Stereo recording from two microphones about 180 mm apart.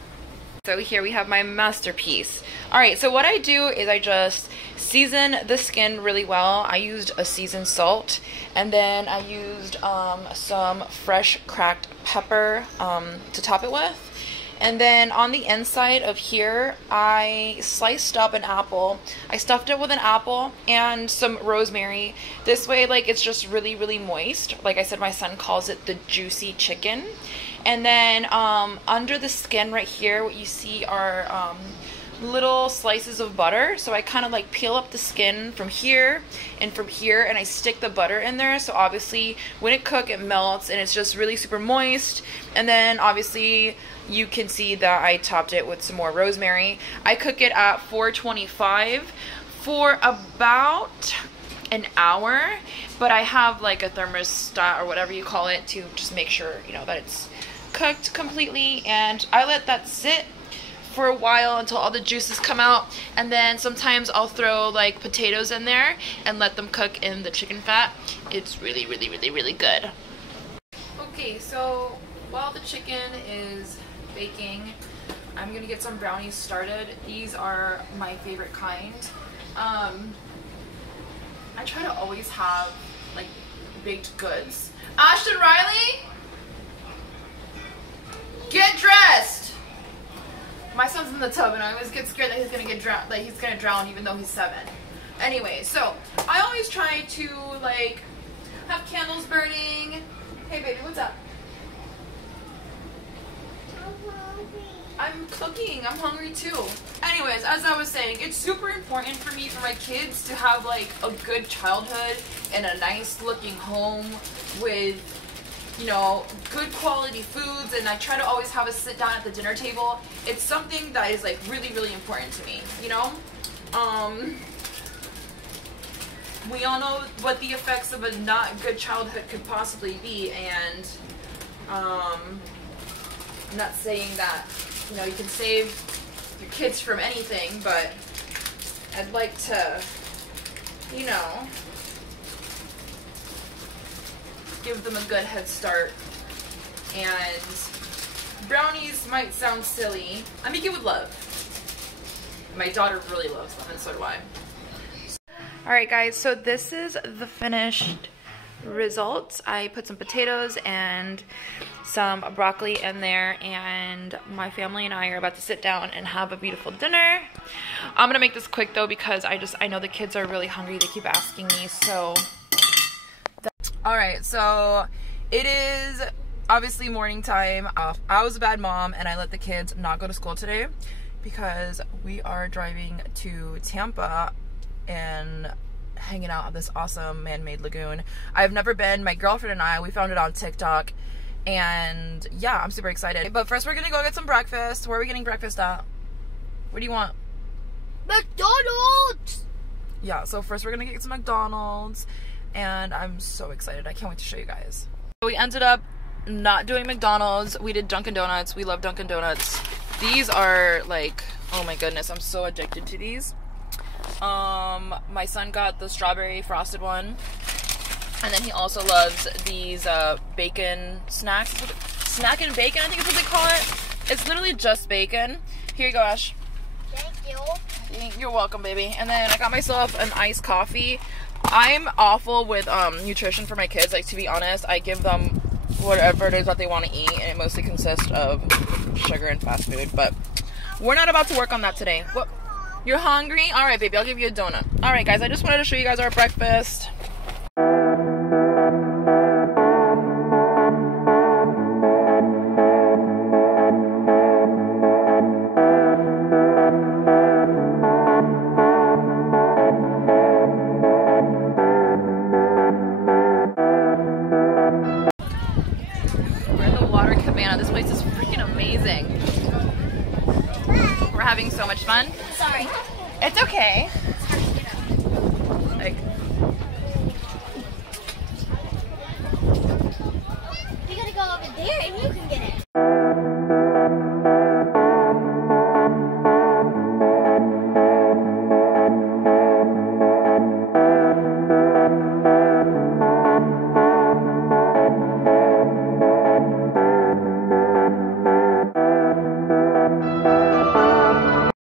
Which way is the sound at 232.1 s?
15° left (ahead or behind).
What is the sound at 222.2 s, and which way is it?
Speech, 15° left (ahead or behind).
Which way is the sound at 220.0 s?
10° left (ahead or behind).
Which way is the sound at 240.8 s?
15° left (ahead or behind).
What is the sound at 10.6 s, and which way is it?
A woman's voice, 15° left (ahead or behind).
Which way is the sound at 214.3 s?
15° right (ahead or behind).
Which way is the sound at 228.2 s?
5° left (ahead or behind).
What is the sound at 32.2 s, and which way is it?
A woman's voice, 10° left (ahead or behind).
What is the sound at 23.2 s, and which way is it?
A woman's voice, 10° left (ahead or behind).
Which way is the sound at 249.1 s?
5° left (ahead or behind).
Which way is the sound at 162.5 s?
10° left (ahead or behind).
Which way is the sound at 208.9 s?
5° left (ahead or behind).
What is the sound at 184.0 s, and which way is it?
Speech, 10° left (ahead or behind).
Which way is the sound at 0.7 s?
10° left (ahead or behind).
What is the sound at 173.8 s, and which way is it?
Speech, 10° left (ahead or behind).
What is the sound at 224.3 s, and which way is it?
Speech, 10° left (ahead or behind).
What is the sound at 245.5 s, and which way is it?
Speech, 5° left (ahead or behind).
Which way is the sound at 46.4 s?
10° left (ahead or behind).